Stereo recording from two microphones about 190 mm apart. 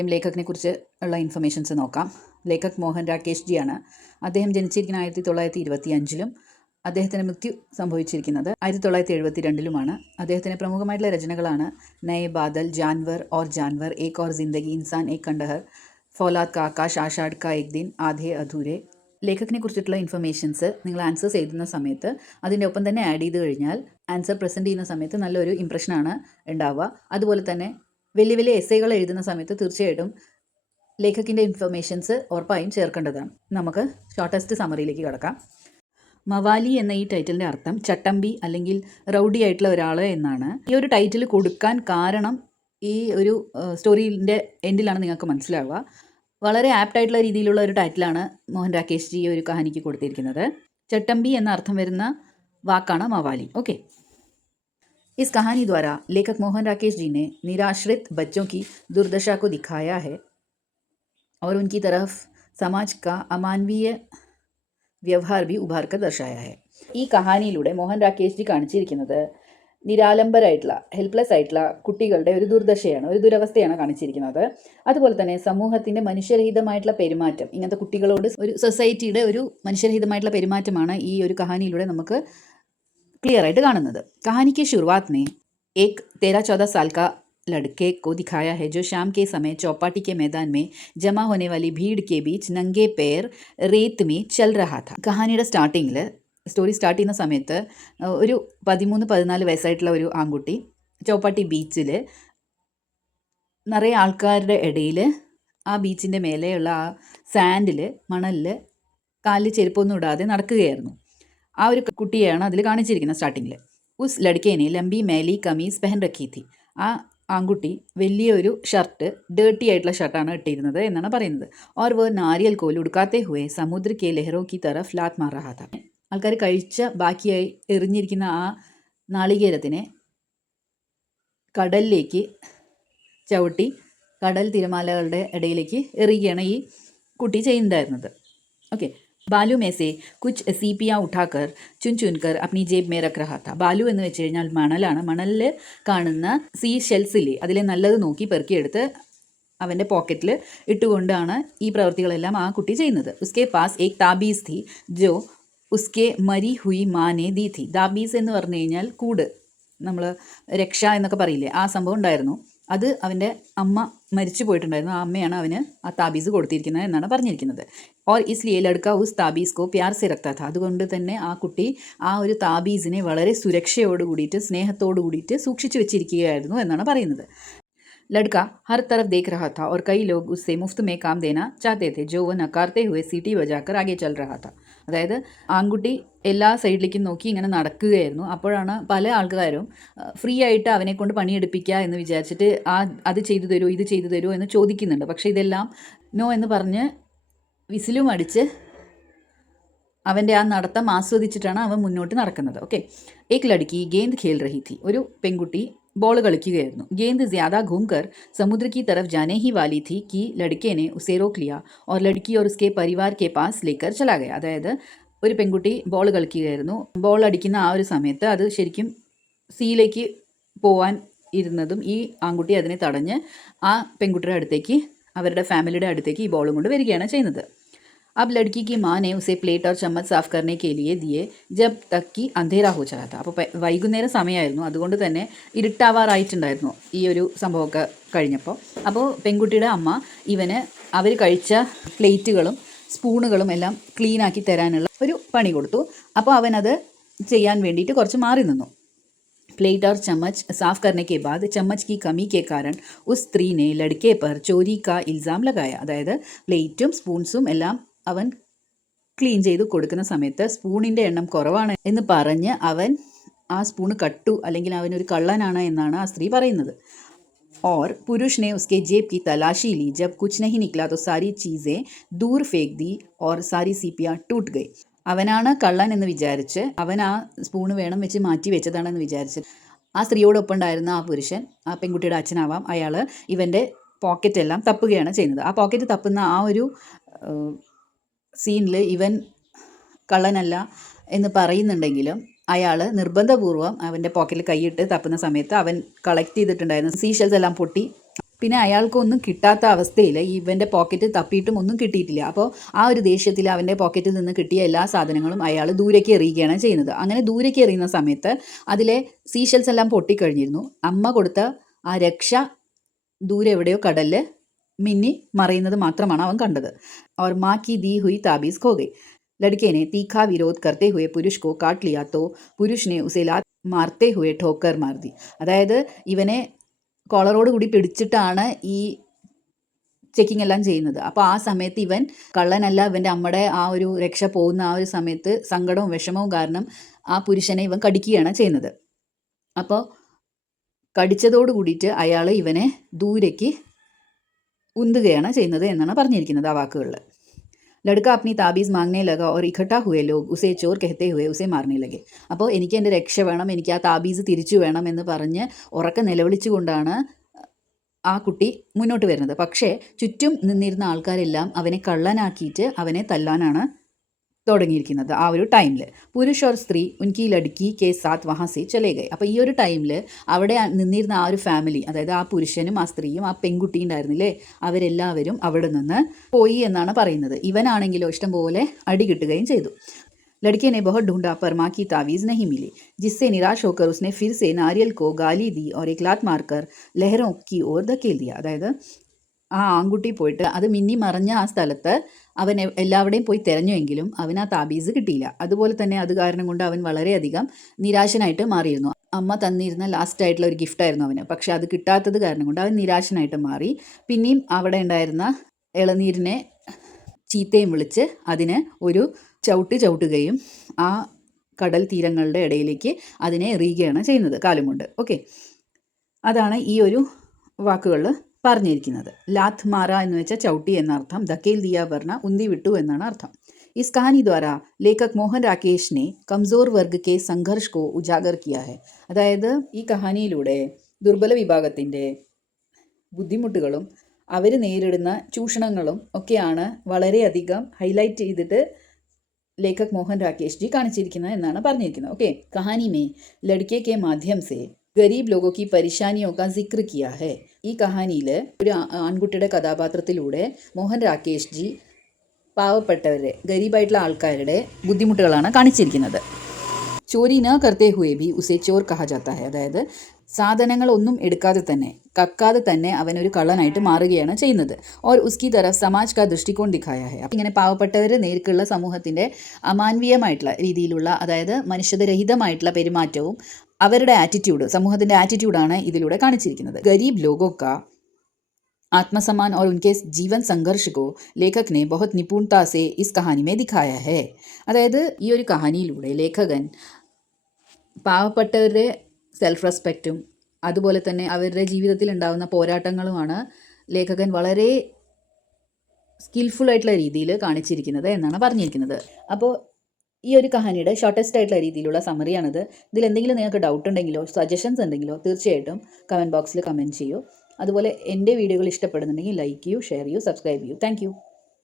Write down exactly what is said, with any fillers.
ലേഖകനെ കുറിച്ച് ഉള്ള ഇൻഫർമേഷൻസ് നോക്കാം. ലേഖക് മോഹൻ രാകേഷ് ജിയാണ്. അദ്ദേഹം ജനിച്ചിരിക്കുന്ന ആയിരത്തി തൊള്ളായിരത്തി ഇരുപത്തി അഞ്ചിലും അദ്ദേഹത്തിന് മൃത്യു സംഭവിച്ചിരിക്കുന്നത് ആയിരത്തി തൊള്ളായിരത്തി എഴുപത്തി രണ്ടിലുമാണ്. അദ്ദേഹത്തിന് പ്രമുഖമായിട്ടുള്ള രചനകളാണ് Naye Badal, Janwar or Janwar, Ek or ജിന്ദഗി, Insaan ഏക് ഖണ്ഡഹർ, ഫൗലാദ് കാ ആകാശ്, ആഷാഢ് കാ ഏക് ദിൻ, ആധേ അധൂരെ. ലേഖകനെ കുറിച്ചിട്ടുള്ള ഇൻഫർമേഷൻസ് നിങ്ങൾ ആൻസേഴ്സ് എഴുതുന്ന സമയത്ത് അതിൻ്റെ ഒപ്പം തന്നെ ആഡ് ചെയ്ത് കഴിഞ്ഞാൽ ആൻസർ പ്രസൻറ്റ് ചെയ്യുന്ന സമയത്ത് നല്ലൊരു ഇംപ്രഷനാണ് ഉണ്ടാവുക. അതുപോലെ തന്നെ വലിയ വലിയ എസ്സേകൾ എഴുതുന്ന സമയത്ത് തീർച്ചയായിട്ടും ലേഖകിൻ്റെ ഇൻഫർമേഷൻസ് ഉറപ്പായും ചേർക്കേണ്ടതാണ്. നമുക്ക് ഷോർട്ടസ്റ്റ് സമറിയിലേക്ക് കടക്കാം. മവാലി എന്ന ഈ ടൈറ്റിലിൻ്റെ അർത്ഥം ചട്ടമ്പി അല്ലെങ്കിൽ റൗഡി ആയിട്ടുള്ള ഒരാൾ എന്നാണ്. ഈ ഒരു ടൈറ്റിൽ കൊടുക്കാൻ കാരണം ഈ ഒരു സ്റ്റോറിൻ്റെ എൻഡിലാണ് നിങ്ങൾക്ക് മനസ്സിലാവുക. വളരെ ആപ്റ്റായിട്ടുള്ള രീതിയിലുള്ള ഒരു ടൈറ്റിലാണ് മോഹൻ രാകേഷ് ജി ഒരു കഹാനിക്ക് കൊടുത്തിരിക്കുന്നത്. ചട്ടമ്പി എന്ന അർത്ഥം വരുന്ന വാക്കാണ് മവാലി. ओके, इस कहानी द्वारा लेखक मोहन राकेश जी ने निराश्रित बच्चों की दुर्दशा को दिखाया है और उनकी तरफ समाज का अमानवीय व्यवहार भी उभार कर दर्शाया है. ഈ കഹാനിയിലൂടെ മോഹൻ രാകേഷ് ജി കാണിച്ചിരിക്കുന്നത് നിരാലംബരായിട്ടുള്ള ഹെൽപ്ലെസ് ആയിട്ടുള്ള കുട്ടികളുടെ ഒരു ദുർദശയാണ്, ഒരു ദുരവസ്ഥയാണ് കാണിച്ചിരിക്കുന്നത്. അതുപോലെ തന്നെ സമൂഹത്തിൻ്റെ മനുഷ്യരഹിതമായിട്ടുള്ള പെരുമാറ്റം, ഇങ്ങനത്തെ കുട്ടികളോട് ഒരു സൊസൈറ്റിയുടെ ഒരു മനുഷ്യരഹിതമായിട്ടുള്ള പെരുമാറ്റമാണ് ഈ ഒരു കഹാനിയിലൂടെ നമുക്ക് क्लियर आइट കാണുന്നത്. कहानी की शुरुआत में एक तेरह चौदह साल का लड़के को दिखाया है जो शाम के समय चौपाटी के मैदान में जमा होने वाली भीड़ के बीच नंगे पैर रेत में चल रहा था. കഹാനിയുടെ സ്റ്റാർട്ടിങ്ങിൽ സ്റ്റോറി സ്റ്റാർട്ട് ചെയ്യുന്ന സമയത്ത് ഒരു പതിമൂന്ന് പതിനാല് വയസ്സായിട്ടുള്ള ഒരു ആൺകുട്ടി ചൗപ്പാട്ടി ബീച്ചിൽ നിറയെ ആൾക്കാരുടെ ഇടയിൽ ആ ബീച്ചിൻ്റെ മേലെയുള്ള ആ സാൻഡിൽ മണലിൽ കാലിൽ ചെരുപ്പൊന്നും ഇടാതെ നടക്കുകയായിരുന്നു. ആ ഒരു കുട്ടിയെയാണ് അതിൽ കാണിച്ചിരിക്കുന്നത് സ്റ്റാർട്ടിങ്ങിൽ. ഉസ് ലड़के ലംബി മേലി കമീസ് പെഹൻ രഖി थी. ആ ആൺകുട്ടി വലിയൊരു ഷർട്ട്, ഡേർട്ടി ആയിട്ടുള്ള ഷർട്ടാണ് ഇട്ടിരുന്നത് എന്നാണ് പറയുന്നത്. और वो नारियल को लुढ़काते हुए समुद्र के लहरों की तरफ लात मार रहा था. ആൾക്കാർ കഴിച്ച ബാക്കിയായി എറിഞ്ഞിരിക്കുന്ന ആ നാളികേരത്തിനെ കടലിലേക്ക് ചവിട്ടി കടൽ തിരമാലകളുടെ ഇടയിലേക്ക് എറിയുകയാണ് ഈ കുട്ടി ചെയ്യുന്നുണ്ടായിരുന്നത്. ഓക്കെ, ബാലു മേസെ കുച്ച് സീപ്പിയ ഉഠാക്കർ ചുൻ ചുൻകർ അപ്നി ജേബ് മേ രഖ് രഹാ താ. ബാലു എന്ന് വെച്ച് കഴിഞ്ഞാൽ മണലാണ്. മണലിൽ കാണുന്ന സീ ഷെൽസിലെ അതിലെ നല്ലത് നോക്കി പെറുക്കിയെടുത്ത് അവൻ്റെ പോക്കറ്റിൽ ഇട്ടുകൊണ്ടാണ് ഈ പ്രവൃത്തികളെല്ലാം ആ കുട്ടി ചെയ്യുന്നത്. ഉസ്കെ പാസ് ഏക് താബീസ് थी जो ഉസ്കെ മരി ഹുയി മാനെ ദി थी. താബീസ് എന്ന് പറഞ്ഞു കഴിഞ്ഞാൽ കൂട്, നമ്മൾ രക്ഷ എന്നൊക്കെ പറയില്ലേ, ആ സംഭവം ഉണ്ടായിരുന്നു. അത് അവൻ്റെ അമ്മ മരിച്ചു പോയിട്ടുണ്ടായിരുന്നു. ആ അമ്മയാണ് അവന് ആ താബീസ് കൊടുത്തിരിക്കുന്നത് എന്നാണ് പറഞ്ഞിരിക്കുന്നത്. ഓർ ഇസ്ലിയെ ലഡ്ക ഉസ് താബീസ് കോ പ്യാർ സെ രഖ്താ താ. അതുകൊണ്ട് തന്നെ ആ കുട്ടി ആ ഒരു താബീസിനെ വളരെ സുരക്ഷയോട് കൂടിയിട്ട് സ്നേഹത്തോട് കൂടിയിട്ട് സൂക്ഷിച്ചു വെച്ചിരിക്കുകയായിരുന്നു എന്നാണ് പറയുന്നത്. ലഡ്ക ഹർ തരഫ് ദേഖ് രഹാ താ ഓർ കൈ ലോഗ് ഉസ്സെ മുഫ്ത് മേ കാം ദേന ചാഹത്തെ थे जो वो नकारते हुए सीटी बजाकर आगे चल रहा था. അതായത് ആൺകുട്ടി എല്ലാ സൈഡിലേക്കും നോക്കി ഇങ്ങനെ നടക്കുകയായിരുന്നു. അപ്പോഴാണ് പല ആൾക്കാരും ഫ്രീ ആയിട്ട് അവനെ കൊണ്ട് പണിയെടുപ്പിക്കുക എന്ന് വിചാരിച്ചിട്ട് ആ അത് ചെയ്തു തരുമോ ഇത് ചെയ്തു തരുമോ എന്ന് ചോദിക്കുന്നുണ്ട്. പക്ഷേ ഇതെല്ലാം നോ എന്ന് പറഞ്ഞ് വിസിലും അടിച്ച് അവൻ്റെ ആ നടത്തം ആസ്വദിച്ചിട്ടാണ് അവൻ മുന്നോട്ട് നടക്കുന്നത്. ഓക്കെ, ഏക് ലഡ്കി ഗേന്ദ് ഖേൽ രഹി थी. ഒരു പെൺകുട്ടി ബോൾ കളിക്കുകയായിരുന്നു. गेंद ज़्यादा घूमकर समुद्र की तरफ जाने ही वाली थी कि लड़के ने उसे रोक लिया और लड़की और उसके परिवार के पास लेकर चला गया. അതായത് ഒരു പെൺകുട്ടി ബോൾ കളിക്കുകയായിരുന്നു. ബോൾ അടിക്കുന്ന ആ ഒരു സമയത്ത് അത് ശരിക്കും സീയിലേക്ക് പോവാൻ ഇരുന്നതും ഈ ആൺകുട്ടി അതിനെ തടഞ്ഞ് ആ പെൺകുട്ടിയുടെ അടുത്തേക്ക്, അവരുടെ ഫാമിലിയുടെ അടുത്തേക്ക് ഈ ബോളും കൊണ്ട് വരികയാണ് ചെയ്യുന്നത്. अब लड़की की माँ ने उसे प्लेट और चम्मच साफ़ करने के लिए दिए जब तक कि अंधेरा हो चला था. അപ്പോൾ വൈകുന്നേരം സമയമായിരുന്നു, അതുകൊണ്ട് തന്നെ ഇരുട്ടാവാറായിട്ടുണ്ടായിരുന്നു ഈ ഒരു സംഭവമൊക്കെ കഴിഞ്ഞപ്പോൾ. അപ്പോൾ പെൺകുട്ടിയുടെ അമ്മ ഇവന് അവർ കഴിച്ച പ്ലേറ്റുകളും സ്പൂണുകളും എല്ലാം ക്ലീനാക്കി തരാനുള്ള ഒരു പണി കൊടുത്തു. അപ്പോൾ അവനത് ചെയ്യാൻ വേണ്ടിയിട്ട് കുറച്ച് മാറി നിന്നു. प्लेट और चम्मच साफ़ करने के बाद चम्मच की कमी के कारण उस स्त्री ने लड़के पर चोरी का इल्ज़ाम लगाया. അതായത് പ്ലേറ്റും സ്പൂൺസും എല്ലാം അവൻ ക്ലീൻ ചെയ്ത് കൊടുക്കുന്ന സമയത്ത് സ്പൂണിൻ്റെ എണ്ണം കുറവാണ് എന്ന് പറഞ്ഞ് അവൻ ആ സ്പൂണ് കട്ടു, അല്ലെങ്കിൽ അവനൊരു കള്ളനാണ് എന്നാണ് ആ സ്ത്രീ പറയുന്നത്. और पुरुष ने उसके जेब की तलाशी ली, जब कुछ नहीं निकला तो सारी चीज़ें दूर फेंक दी और सारी सीपियाँ टूट गई. അവനാണ് കള്ളൻ എന്ന് വിചാരിച്ച് അവൻ ആ സ്പൂണ് വേണം വെച്ച് മാറ്റി വെച്ചതാണെന്ന് വിചാരിച്ച് ആ സ്ത്രീയോടൊപ്പം ഉണ്ടായിരുന്ന ആ പുരുഷൻ, ആ പെൺകുട്ടിയുടെ അച്ഛനാവാം, അയാൾ ഇവൻ്റെ പോക്കറ്റെല്ലാം തപ്പുകയാണ് ചെയ്യുന്നത്. ആ പോക്കറ്റ് തപ്പുന്ന ആ ഒരു സീനിൽ ഇവൻ കള്ളനല്ല എന്ന് പറയുന്നുണ്ടെങ്കിലും അയാൾ നിർബന്ധപൂർവ്വം അവൻ്റെ പോക്കറ്റിൽ കൈയിട്ട് തപ്പുന്ന സമയത്ത് അവൻ കളക്ട് ചെയ്തിട്ടുണ്ടായിരുന്ന സീഷെൽസ് എല്ലാം പൊട്ടി. പിന്നെ അയാൾക്കൊന്നും കിട്ടാത്ത അവസ്ഥയിൽ ഇവൻ്റെ പോക്കറ്റ് തപ്പിയിട്ടും ഒന്നും കിട്ടിയിട്ടില്ല. അപ്പോൾ ആ ഒരു ദേഷ്യത്തിൽ അവൻ്റെ പോക്കറ്റിൽ നിന്ന് കിട്ടിയ എല്ലാ സാധനങ്ങളും അയാൾ ദൂരേക്ക് എറിയുകയാണ് ചെയ്യുന്നത്. അങ്ങനെ ദൂരേക്ക് എറിയുന്ന സമയത്ത് അതിലെ സീഷെൽസ് എല്ലാം പൊട്ടിക്കഴിഞ്ഞിരുന്നു. അമ്മ കൊടുത്ത ആ രക്ഷ ദൂരെ എവിടെയോ കടലിൽ മിന്നി മറയുന്നത് മാത്രമാണ് അവൻ കണ്ടത്. और माँ की दी हुई ताबीज़ खो गई. लड़के ने तीखा विरोध करते हुए पुरुष को काट लिया तो पुरुष ने उसे लात मारते हुए ठोकर मार दी. അതായത് ഇവനെ കോളറോട് കൂടി പിടിച്ചിട്ടാണ് ഈ ചെക്കിംഗ് എല്ലാം ചെയ്യുന്നത്. അപ്പോൾ ആ സമയത്ത് ഇവൻ കള്ളനല്ല, ഇവൻ്റെ അമ്മയുടെ ആ ഒരു രക്ഷ പോകുന്ന ആ ഒരു സമയത്ത് സങ്കടവും വിഷമവും കാരണം ആ പുരുഷനെ ഇവൻ കടിക്കുകയാണ് ചെയ്യുന്നത്. അപ്പോൾ കടിച്ചതോട് കൂടിയിട്ട് അയാൾ ഇവനെ ദൂരേക്ക് ഉന്തുകയാണ് ചെയ്യുന്നത് എന്നാണ് പറഞ്ഞിരിക്കുന്നത് ആ വാക്കുകളിൽ. ലड़का अपनी ताबीज़ मांगने लगा और इकट्ठा हुए लोग उसे चोर कहते हुए उसे मारने लगे. അപ്പോൾ എനിക്ക് എൻ്റെ രക്ഷ വേണം, എനിക്ക് ആ താബീസ് തിരിച്ചു വേണം എന്ന് പറഞ്ഞ് ഉറക്കെ നിലവിളിച്ചുകൊണ്ടാണ് ആ കുട്ടി മുന്നോട്ട് വരുന്നത്. പക്ഷേ ചുറ്റും നിന്നിരുന്ന ആൾക്കാരെല്ലാം അവനെ കള്ളനാക്കിയിട്ട് അവനെ തല്ലാനാണ് തുടങ്ങിയിരിക്കുന്നത്. ആ ഒരു ടൈമിൽ പുരുഷ और സ്ത്രീ ഉൻകി ലഡ്കി കെ സാത്ത് വഹാ സെ ചലേ ഗയേ. അപ്പോൾ ഈ ഒരു ടൈമിൽ അവിടെ നിന്നിരുന്ന ആ ഒരു ഫാമിലി, അതായത് ആ പുരുഷനും ആ സ്ത്രീയും ആ പെൺകുട്ടിയും ഉണ്ടായിരുന്നില്ലേ, അവരെല്ലാവരും അവിടെ നിന്ന് പോയി എന്നാണ് പറയുന്നത്. ഇവനാണെങ്കിലോ ഇഷ്ടം പോലെ അടി കിട്ടുകയും ചെയ്തു. लड़के ने बहुत ढूंढा पर माँ की तावीज़ नहीं मिली, जिससे निराश होकर उसने फिर से नारियल को गाली दी और एक लात मारकर लहरों की ओर धकेल दिया. അതായത് ആ ആൺകുട്ടി പോയിട്ട് അത് മിന്നി മറഞ്ഞ ആ സ്ഥലത്ത് അവൻ എല്ലാവരുടെയും പോയി തിരഞ്ഞുവെങ്കിലും അവന് ആ താബീസ് കിട്ടിയില്ല. അതുപോലെ തന്നെ അത് കാരണം കൊണ്ട് അവൻ വളരെയധികം നിരാശനായിട്ട് മാറിയിരുന്നു. അമ്മ തന്നിരുന്ന ലാസ്റ്റ് ആയിട്ടുള്ള ഒരു ഗിഫ്റ്റായിരുന്നു അവന്, പക്ഷെ അത് കിട്ടാത്തത് കാരണം കൊണ്ട് അവൻ നിരാശനായിട്ട് മാറി. പിന്നെയും അവിടെ ഉണ്ടായിരുന്ന ഇളനീരിനെ ചീത്തയും വിളിച്ച് അതിന് ഒരു ചവിട്ട് ചവിട്ടുകയും ആ കടൽ തീരങ്ങളുടെ ഇടയിലേക്ക് അതിനെ എറിയുകയാണ് ചെയ്യുന്നത് കാലും കൊണ്ട്. ഓക്കെ, അതാണ് ഈ ഒരു വാക്കുകളിൽ പറഞ്ഞിരിക്കുന്നത്. ലാത്ത് മാറ എന്ന് വെച്ചാൽ ചവിട്ടി എന്നർത്ഥം, ധക്കേൽ ദിയ പറഞ്ഞ ഉന്തി വിട്ടു എന്നാണ് അർത്ഥം. इस कहानी द्वारा लेखक मोहन राकेश ने कमज़ोर वर्ग के संघर्ष को उजागर किया है. അതായത് ഈ കഹാനിയിലൂടെ ദുർബല വിഭാഗത്തിൻ്റെ ബുദ്ധിമുട്ടുകളും അവർ നേരിടുന്ന ചൂഷണങ്ങളും ഒക്കെയാണ് വളരെയധികം ഹൈലൈറ്റ് ചെയ്തിട്ട് लेखक मोहन राकेश जी കാണിച്ചിരിക്കുന്നത് എന്നാണ് പറഞ്ഞിരിക്കുന്നത്. ഓക്കെ, कहानी में लड़के के माध्यम से गरीब लोगों की परेशानियों का जिक्र किया है. ഈ കഹാനിയിൽ ഒരു ആൺകുട്ടിയുടെ കഥാപാത്രത്തിലൂടെ മോഹൻ രാകേഷ് ജി പാവപ്പെട്ടവരെ, ഗരീബായിട്ടുള്ള ആൾക്കാരുടെ ബുദ്ധിമുട്ടുകളാണ് കാണിച്ചിരിക്കുന്നത്. ചോരി ന കർത്തേ ഹുവേ ഭി ഉസേ ചോർ കഹാ ജാത്താ ഹൈ. അതായത് സാധനങ്ങളൊന്നും എടുക്കാതെ തന്നെ, കക്കാതെ തന്നെ അവനൊരു കള്ളനായിട്ട് മാറുകയാണ് ചെയ്യുന്നത്. ഓർ ഉസ്കി തരഫ് സമാജ് കാ ദൃഷ്ടികോൺ ദിഖായ ഹൈ. ഇങ്ങനെ പാവപ്പെട്ടവർ നേരിട്ടുള്ള സമൂഹത്തിൻ്റെ അമാനവീയമായിട്ടുള്ള രീതിയിലുള്ള, അതായത് മനുഷ്യരഹിതമായിട്ടുള്ള പെരുമാറ്റവും അവരുടെ ആറ്റിറ്റ്യൂഡ്, സമൂഹത്തിൻ്റെ ആറ്റിറ്റ്യൂഡാണ് ഇതിലൂടെ കാണിച്ചിരിക്കുന്നത്. ഗരീബ് ലോഗോ കാ आत्मसम्मान और उनके जीवन संघर्ष को लेखक ने बहुत निपुणता से इस कहानी में दिखाया है. അതായത് ഈ ഒരു കഹാനിയിലൂടെ ലേഖകൻ പാവപ്പെട്ടവരുടെ സെൽഫ് റെസ്പെക്റ്റും അതുപോലെ തന്നെ അവരുടെ ജീവിതത്തിൽ ഉണ്ടാകുന്ന പോരാട്ടങ്ങളുമാണ് ലേഖകൻ വളരെ സ്കിൽഫുൾ ആയിട്ടുള്ള രീതിയിൽ കാണിച്ചിരിക്കുന്നത് എന്നാണ് പറഞ്ഞിരിക്കുന്നത്. അപ്പോൾ ഈ ഒരു കഹാനിയുടെ ഷോർട്ടസ്റ്റ് ആയിട്ടുള്ള രീതിയിലുള്ള സമറിയാണിത്. ഇതിൽ എന്തെങ്കിലും നിങ്ങൾക്ക് ഡൗട്ട് ഉണ്ടെങ്കിലോ സജഷൻസ് ഉണ്ടെങ്കിലോ തീർച്ചയായിട്ടും കമൻറ്റ് ബോക്സിൽ കമൻറ്റ് ചെയ്യൂ. അതുപോലെ എൻ്റെ വീഡിയോകൾ ഇഷ്ടപ്പെടുന്നുണ്ടെങ്കിൽ ലൈക്ക് ചെയ്യൂ, ഷെയർ ചെയ്യൂ, സബ്സ്ക്രൈബ് ചെയ്യൂ. Thank you.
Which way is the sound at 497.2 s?
10° right (ahead or behind).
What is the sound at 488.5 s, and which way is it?
Speech, 15° left (ahead or behind).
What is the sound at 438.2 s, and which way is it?
Speech, 5° left (ahead or behind).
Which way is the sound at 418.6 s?
10° left (ahead or behind).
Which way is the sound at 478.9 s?
20° left (ahead or behind).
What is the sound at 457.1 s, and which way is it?
Speech, 20° left (ahead or behind).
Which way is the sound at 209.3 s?
5° left (ahead or behind).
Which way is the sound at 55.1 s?
10° right (ahead or behind).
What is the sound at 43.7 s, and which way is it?
Speech, centre (ahead or behind).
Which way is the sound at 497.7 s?
10° left (ahead or behind).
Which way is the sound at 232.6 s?
Centre (ahead or behind).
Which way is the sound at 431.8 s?
Centre (ahead or behind).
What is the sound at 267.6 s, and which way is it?
Speech, 5° left (ahead or behind).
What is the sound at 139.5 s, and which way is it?
Speech, 5° left (ahead or behind).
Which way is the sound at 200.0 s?
5° left (ahead or behind).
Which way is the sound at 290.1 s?
5° left (ahead or behind).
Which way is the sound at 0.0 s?
15° right (ahead or behind).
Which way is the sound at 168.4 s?
Centre (ahead or behind).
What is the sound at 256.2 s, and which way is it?
Speech, 10° left (ahead or behind).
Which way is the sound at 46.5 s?
Centre (ahead or behind).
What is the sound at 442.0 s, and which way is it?
Speech, 20° left (ahead or behind).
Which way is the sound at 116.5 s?
Centre (ahead or behind).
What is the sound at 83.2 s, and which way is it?
Speech, 5° left (ahead or behind).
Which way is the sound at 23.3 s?
10° right (ahead or behind).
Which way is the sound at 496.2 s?
15° left (ahead or behind).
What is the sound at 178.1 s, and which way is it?
Speech, 5° left (ahead or behind).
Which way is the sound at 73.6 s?
Centre (ahead or behind).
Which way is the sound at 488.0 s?
15° left (ahead or behind).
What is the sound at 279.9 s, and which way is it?
A woman's voice, centre (ahead or behind).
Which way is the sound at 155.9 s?
5° left (ahead or behind).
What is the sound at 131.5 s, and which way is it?
Speech, 10° right (ahead or behind).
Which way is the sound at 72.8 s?
40° left (ahead or behind).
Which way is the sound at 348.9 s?
10° left (ahead or behind).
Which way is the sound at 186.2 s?
Centre (ahead or behind).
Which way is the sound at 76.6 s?
Centre (ahead or behind).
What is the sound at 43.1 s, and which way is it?
A woman's voice, 15° right (ahead or behind).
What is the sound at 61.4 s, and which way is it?
Speech, 10° right (ahead or behind).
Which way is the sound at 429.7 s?
25° left (ahead or behind).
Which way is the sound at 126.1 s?
10° right (ahead or behind).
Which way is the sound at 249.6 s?
5° left (ahead or behind).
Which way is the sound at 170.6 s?
10° right (ahead or behind).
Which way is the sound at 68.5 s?
35° left (ahead or behind).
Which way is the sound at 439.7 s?
15° left (ahead or behind).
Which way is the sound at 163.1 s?
Centre (ahead or behind).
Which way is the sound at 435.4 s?
25° left (ahead or behind).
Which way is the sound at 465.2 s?
20° left (ahead or behind).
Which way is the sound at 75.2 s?
35° left (ahead or behind).